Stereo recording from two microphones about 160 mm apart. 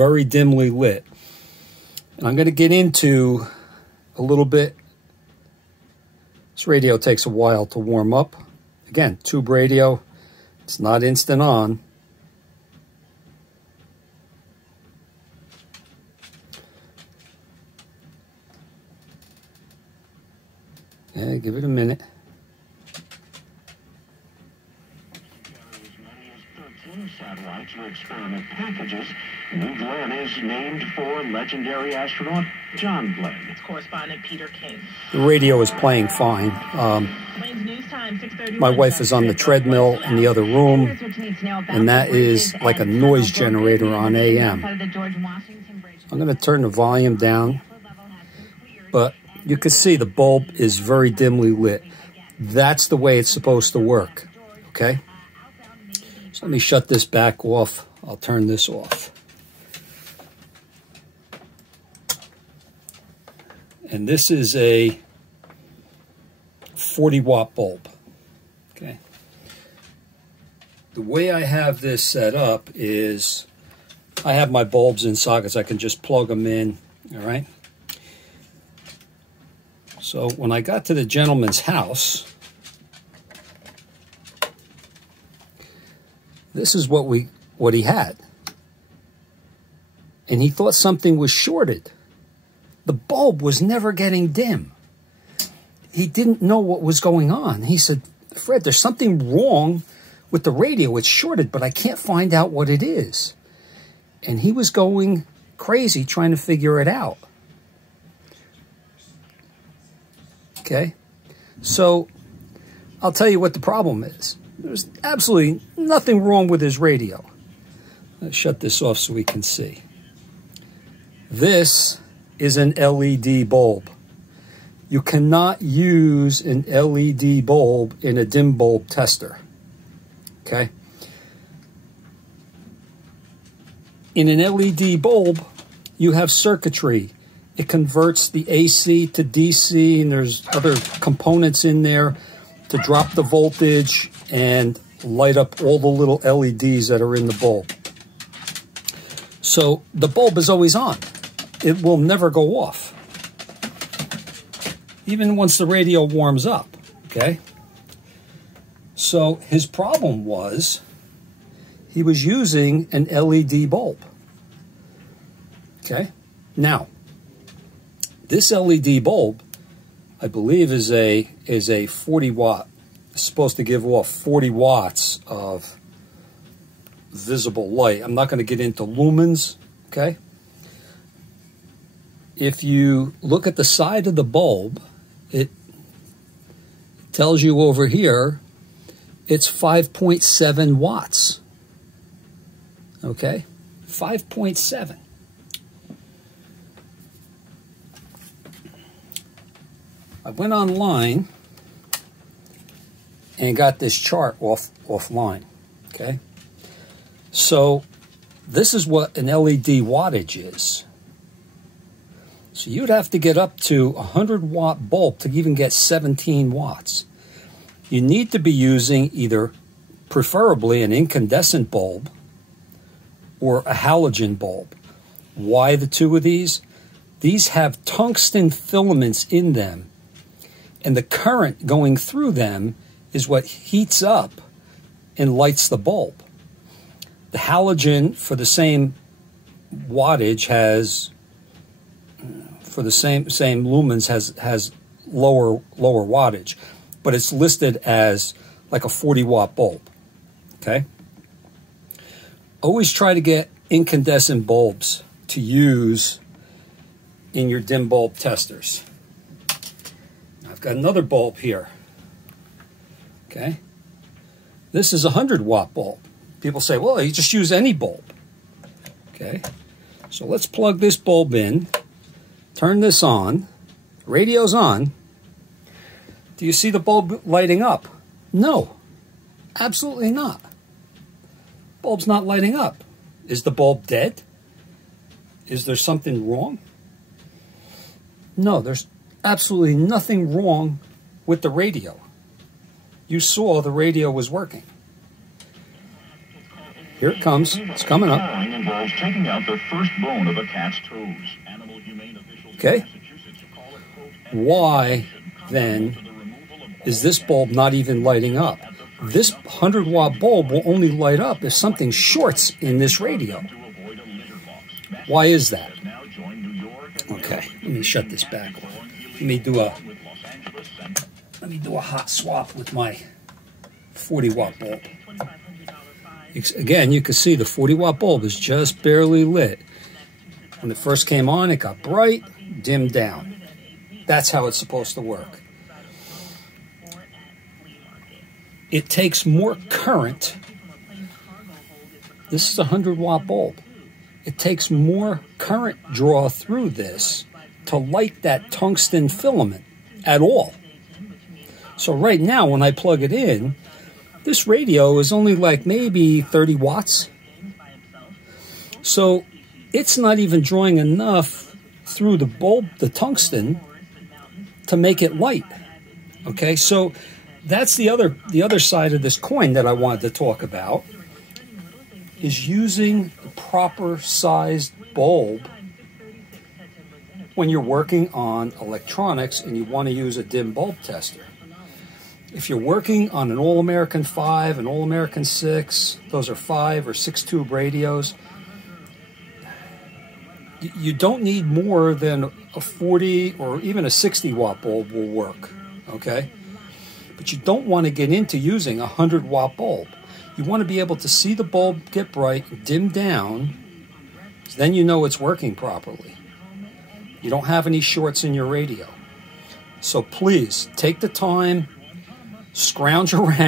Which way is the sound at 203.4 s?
25° right (ahead or behind).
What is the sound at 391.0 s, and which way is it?
Speech, 40° right (ahead or behind).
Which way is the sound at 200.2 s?
30° right (ahead or behind).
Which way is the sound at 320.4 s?
5° left (ahead or behind).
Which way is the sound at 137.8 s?
30° right (ahead or behind).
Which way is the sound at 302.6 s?
20° right (ahead or behind).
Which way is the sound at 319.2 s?
60° right (ahead or behind).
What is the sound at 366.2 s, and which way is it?
A man's voice, 40° right (ahead or behind).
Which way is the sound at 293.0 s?
30° right (ahead or behind).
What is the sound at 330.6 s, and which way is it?
Speech, 25° right (ahead or behind).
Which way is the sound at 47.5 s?
Centre (ahead or behind).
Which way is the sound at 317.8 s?
50° right (ahead or behind).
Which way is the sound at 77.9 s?
40° right (ahead or behind).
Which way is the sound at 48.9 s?
30° right (ahead or behind).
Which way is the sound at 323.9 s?
55° right (ahead or behind).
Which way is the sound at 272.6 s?
30° right (ahead or behind).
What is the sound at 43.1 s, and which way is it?
Speech, 25° right (ahead or behind).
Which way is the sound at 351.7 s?
35° right (ahead or behind).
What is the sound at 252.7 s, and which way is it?
Speech, 40° right (ahead or behind).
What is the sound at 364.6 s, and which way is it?
Speech, 30° right (ahead or behind).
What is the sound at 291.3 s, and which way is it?
Speech, 40° right (ahead or behind).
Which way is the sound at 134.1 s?
35° right (ahead or behind).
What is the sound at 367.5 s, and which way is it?
Speech, 45° right (ahead or behind).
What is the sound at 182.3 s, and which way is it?
Speech, 30° right (ahead or behind).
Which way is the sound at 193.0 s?
30° right (ahead or behind).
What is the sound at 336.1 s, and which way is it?
Snort, 40° right (ahead or behind).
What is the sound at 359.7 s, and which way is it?
Speech, 35° right (ahead or behind).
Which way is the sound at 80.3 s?
45° right (ahead or behind).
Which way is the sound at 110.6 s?
20° right (ahead or behind).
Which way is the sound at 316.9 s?
30° right (ahead or behind).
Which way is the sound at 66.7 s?
45° right (ahead or behind).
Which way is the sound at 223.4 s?
40° right (ahead or behind).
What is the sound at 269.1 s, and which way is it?
Speech, 40° right (ahead or behind).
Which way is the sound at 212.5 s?
35° right (ahead or behind).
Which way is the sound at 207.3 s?
30° right (ahead or behind).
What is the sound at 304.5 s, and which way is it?
A man's voice, 30° right (ahead or behind).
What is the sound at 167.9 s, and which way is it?
Speech, 35° right (ahead or behind).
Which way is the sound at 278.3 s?
30° right (ahead or behind).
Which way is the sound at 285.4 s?
50° right (ahead or behind).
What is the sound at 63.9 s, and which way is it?
Speech, 50° right (ahead or behind).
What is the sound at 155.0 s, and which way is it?
Speech, 45° right (ahead or behind).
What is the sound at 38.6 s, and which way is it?
Speech, 20° right (ahead or behind).